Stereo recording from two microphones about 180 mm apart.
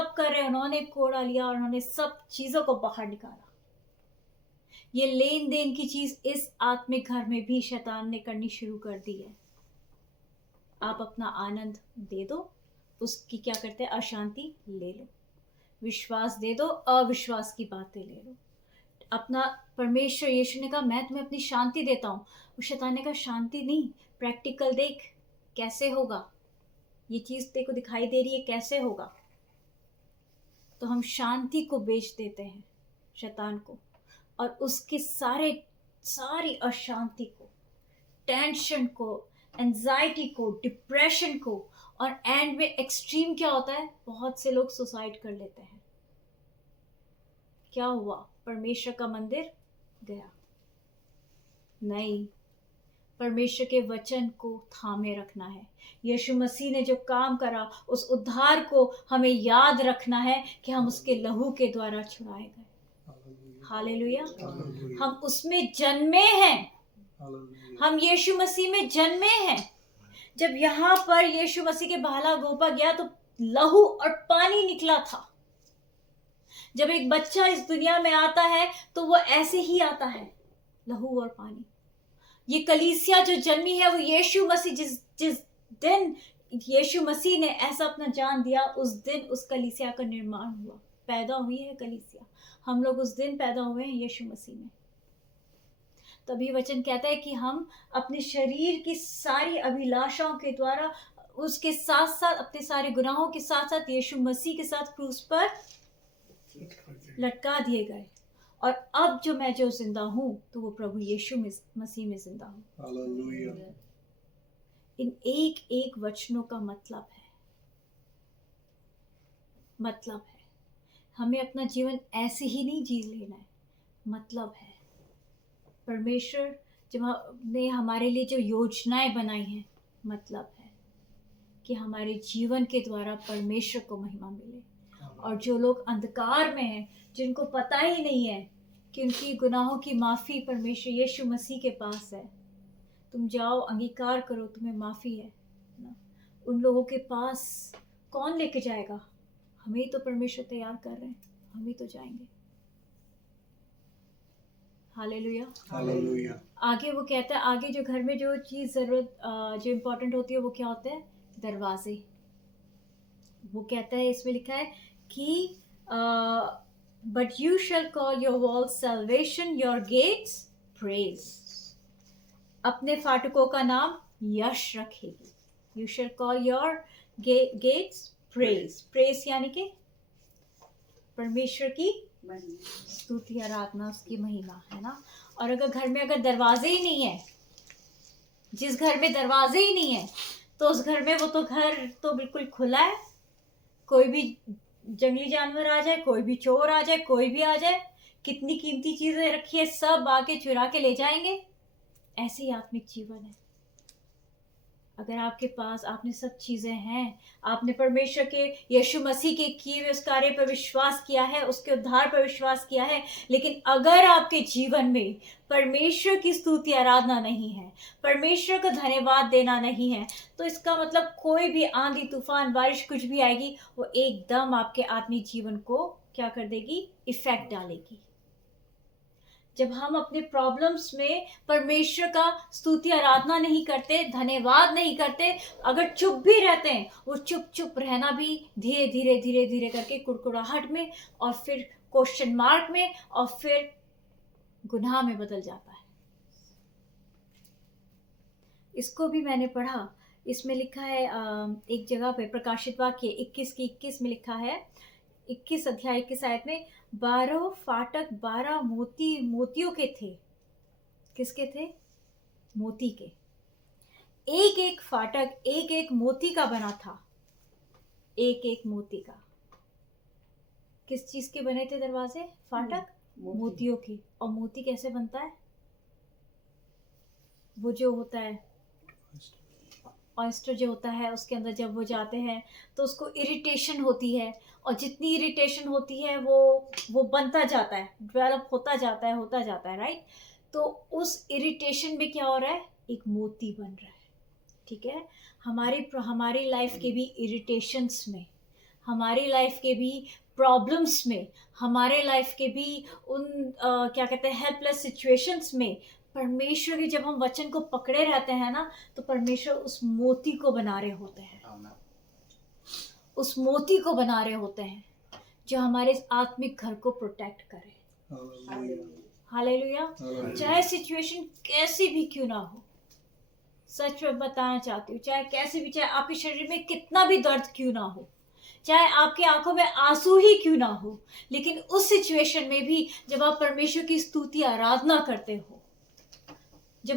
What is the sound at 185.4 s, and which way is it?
A woman's voice, 25° left (ahead or behind).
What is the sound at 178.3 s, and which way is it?
Speech, 20° left (ahead or behind).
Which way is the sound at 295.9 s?
20° left (ahead or behind).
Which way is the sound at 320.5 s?
15° left (ahead or behind).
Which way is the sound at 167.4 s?
15° left (ahead or behind).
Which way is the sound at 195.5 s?
70° left (ahead or behind).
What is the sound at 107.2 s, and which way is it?
A woman's voice, 25° left (ahead or behind).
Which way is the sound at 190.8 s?
20° left (ahead or behind).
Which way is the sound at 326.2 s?
25° left (ahead or behind).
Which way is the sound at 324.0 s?
25° left (ahead or behind).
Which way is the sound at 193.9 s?
20° left (ahead or behind).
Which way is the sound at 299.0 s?
25° left (ahead or behind).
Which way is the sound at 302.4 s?
30° left (ahead or behind).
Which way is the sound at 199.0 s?
20° left (ahead or behind).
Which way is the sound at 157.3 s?
25° left (ahead or behind).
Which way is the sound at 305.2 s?
20° left (ahead or behind).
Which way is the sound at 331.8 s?
15° left (ahead or behind).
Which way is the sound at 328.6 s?
30° left (ahead or behind).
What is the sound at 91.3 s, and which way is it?
A woman's voice, 20° left (ahead or behind).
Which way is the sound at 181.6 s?
15° left (ahead or behind).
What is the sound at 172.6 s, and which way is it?
Speech, 15° left (ahead or behind).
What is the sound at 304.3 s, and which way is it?
Speech, 70° left (ahead or behind).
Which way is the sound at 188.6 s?
20° left (ahead or behind).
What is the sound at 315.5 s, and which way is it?
A woman's voice, 15° left (ahead or behind).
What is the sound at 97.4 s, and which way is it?
A woman's voice, 25° left (ahead or behind).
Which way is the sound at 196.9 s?
15° left (ahead or behind).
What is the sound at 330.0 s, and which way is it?
A woman's voice, 15° left (ahead or behind).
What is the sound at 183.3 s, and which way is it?
Speech, 15° left (ahead or behind).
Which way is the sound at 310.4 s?
20° left (ahead or behind).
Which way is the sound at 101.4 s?
20° left (ahead or behind).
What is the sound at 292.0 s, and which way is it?
Speech, 25° left (ahead or behind).